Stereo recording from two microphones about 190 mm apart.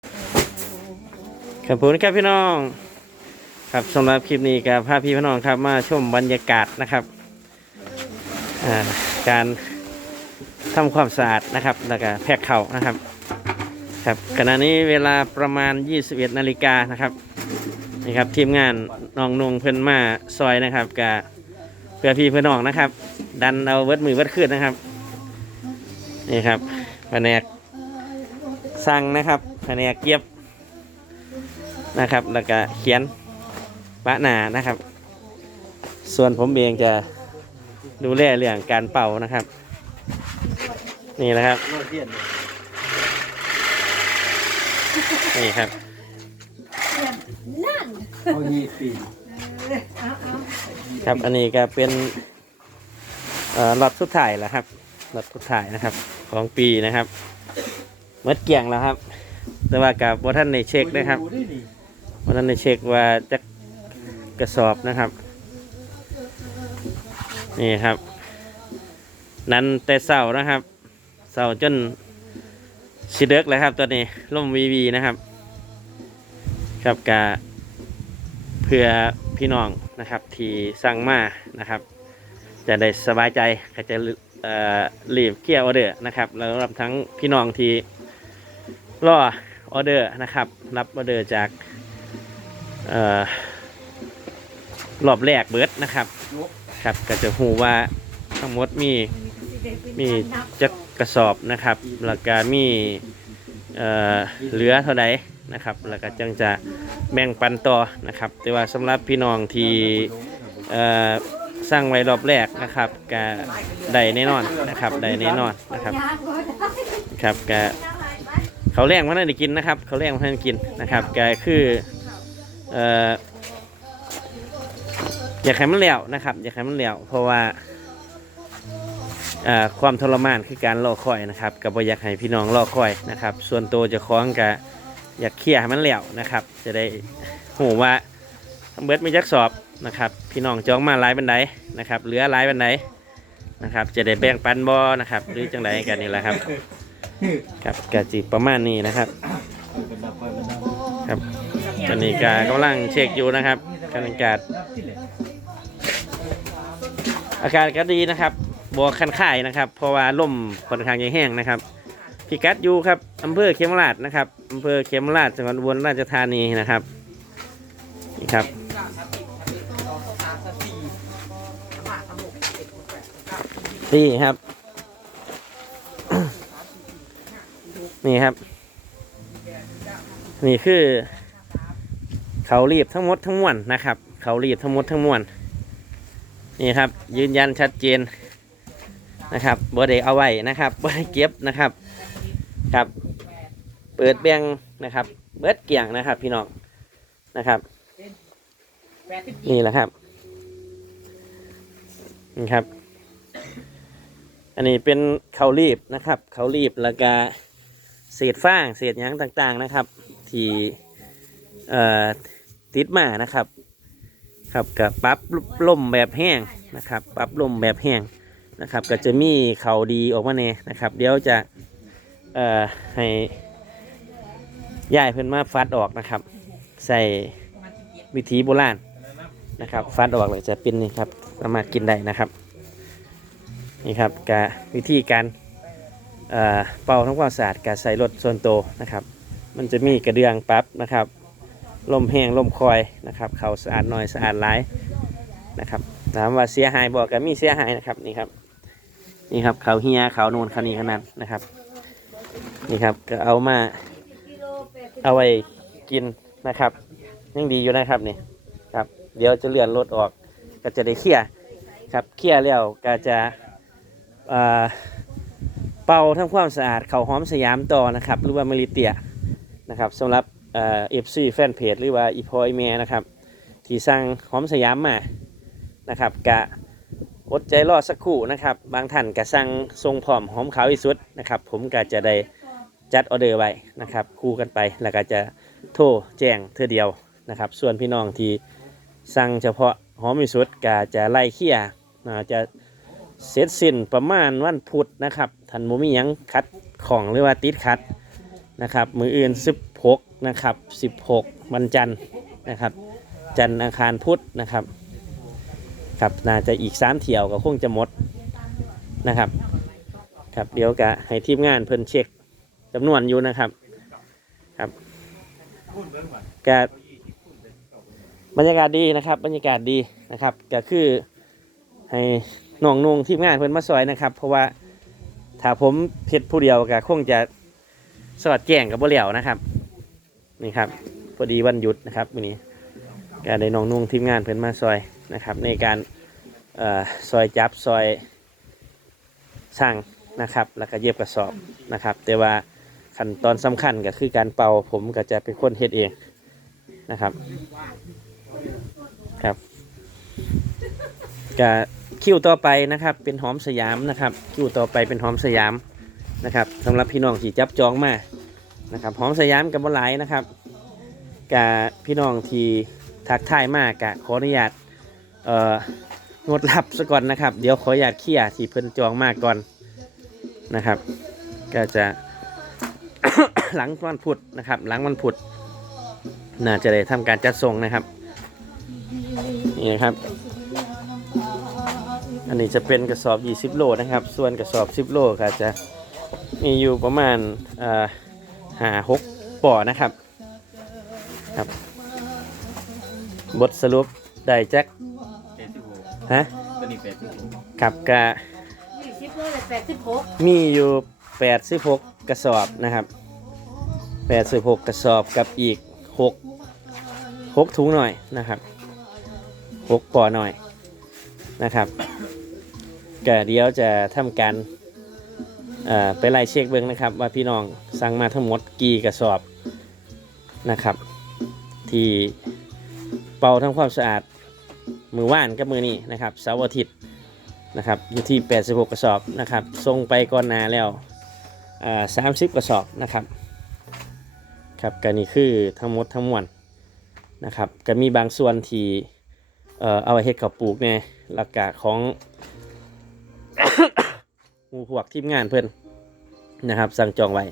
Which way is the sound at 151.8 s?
5° right (ahead or behind).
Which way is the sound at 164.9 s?
10° right (ahead or behind).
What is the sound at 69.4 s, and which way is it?
Speech, 5° right (ahead or behind).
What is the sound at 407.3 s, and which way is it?
Speech, 15° right (ahead or behind).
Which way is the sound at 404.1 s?
15° right (ahead or behind).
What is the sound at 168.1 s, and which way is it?
Speech, 15° right (ahead or behind).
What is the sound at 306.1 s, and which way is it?
A man's voice, 20° right (ahead or behind).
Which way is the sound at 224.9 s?
10° right (ahead or behind).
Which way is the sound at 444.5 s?
20° right (ahead or behind).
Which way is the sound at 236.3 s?
15° right (ahead or behind).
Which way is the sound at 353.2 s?
20° right (ahead or behind).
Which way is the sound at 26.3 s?
5° right (ahead or behind).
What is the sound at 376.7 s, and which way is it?
Speech, 10° right (ahead or behind).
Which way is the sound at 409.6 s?
20° right (ahead or behind).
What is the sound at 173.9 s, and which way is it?
Speech, 15° right (ahead or behind).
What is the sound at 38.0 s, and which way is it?
Speech, 5° right (ahead or behind).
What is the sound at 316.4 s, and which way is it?
Speech, 15° right (ahead or behind).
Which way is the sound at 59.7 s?
10° right (ahead or behind).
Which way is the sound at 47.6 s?
15° right (ahead or behind).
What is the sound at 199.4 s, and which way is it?
Speech, 20° right (ahead or behind).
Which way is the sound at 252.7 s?
15° right (ahead or behind).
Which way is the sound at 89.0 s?
5° right (ahead or behind).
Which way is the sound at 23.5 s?
10° right (ahead or behind).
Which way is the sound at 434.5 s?
20° right (ahead or behind).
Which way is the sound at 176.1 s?
15° right (ahead or behind).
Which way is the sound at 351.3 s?
15° right (ahead or behind).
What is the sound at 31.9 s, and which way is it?
Speech, 5° right (ahead or behind).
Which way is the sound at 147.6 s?
10° right (ahead or behind).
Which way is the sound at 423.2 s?
20° right (ahead or behind).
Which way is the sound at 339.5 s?
15° right (ahead or behind).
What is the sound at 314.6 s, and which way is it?
Speech, 15° right (ahead or behind).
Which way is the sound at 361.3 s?
15° right (ahead or behind).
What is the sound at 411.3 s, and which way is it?
Speech, 20° right (ahead or behind).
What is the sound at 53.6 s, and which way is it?
Speech, 15° right (ahead or behind).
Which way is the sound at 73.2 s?
5° right (ahead or behind).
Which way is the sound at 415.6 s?
20° right (ahead or behind).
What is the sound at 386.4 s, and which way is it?
Speech, 15° right (ahead or behind).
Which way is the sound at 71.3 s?
5° right (ahead or behind).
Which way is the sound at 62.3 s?
10° right (ahead or behind).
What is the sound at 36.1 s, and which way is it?
Speech, 20° right (ahead or behind).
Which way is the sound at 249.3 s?
10° right (ahead or behind).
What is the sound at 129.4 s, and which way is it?
Speech, 10° right (ahead or behind).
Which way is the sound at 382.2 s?
15° right (ahead or behind).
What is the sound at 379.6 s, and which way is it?
Speech, 25° right (ahead or behind).